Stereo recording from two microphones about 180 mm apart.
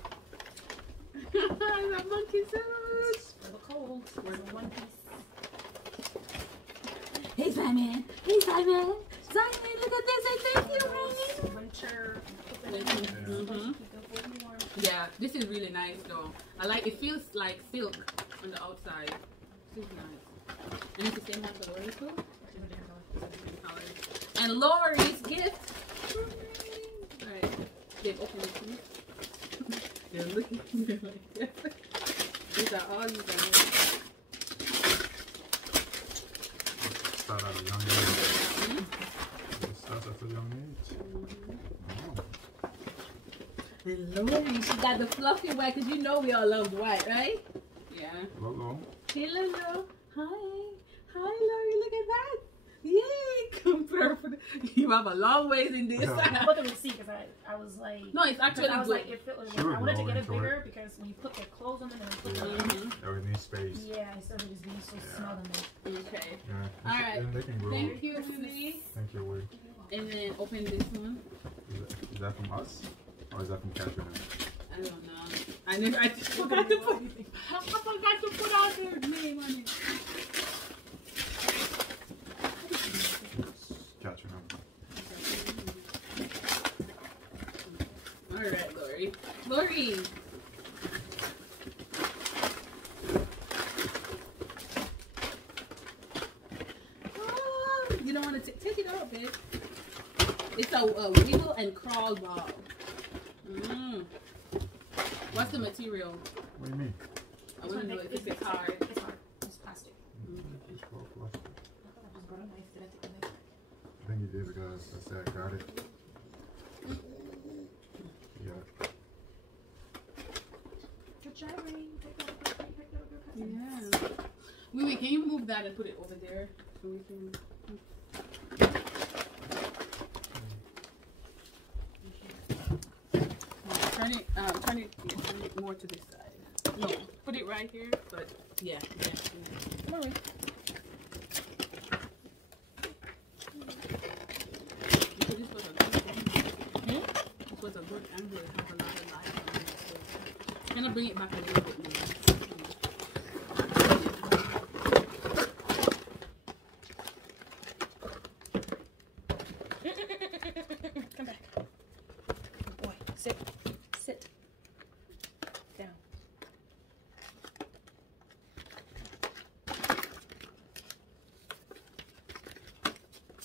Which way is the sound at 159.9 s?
45° right (ahead or behind).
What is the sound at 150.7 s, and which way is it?
Speech, 25° left (ahead or behind).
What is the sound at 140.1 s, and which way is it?
Sewing machine, 45° left (ahead or behind).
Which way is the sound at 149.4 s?
45° left (ahead or behind).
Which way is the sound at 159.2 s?
65° right (ahead or behind).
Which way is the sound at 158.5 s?
40° right (ahead or behind).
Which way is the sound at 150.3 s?
40° left (ahead or behind).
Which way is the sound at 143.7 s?
45° left (ahead or behind).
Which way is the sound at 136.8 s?
10° right (ahead or behind).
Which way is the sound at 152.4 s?
30° left (ahead or behind).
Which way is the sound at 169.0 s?
20° left (ahead or behind).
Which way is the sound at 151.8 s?
40° left (ahead or behind).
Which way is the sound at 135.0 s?
30° left (ahead or behind).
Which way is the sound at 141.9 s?
10° left (ahead or behind).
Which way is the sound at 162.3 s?
15° left (ahead or behind).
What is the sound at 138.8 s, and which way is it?
Speech, 45° left (ahead or behind).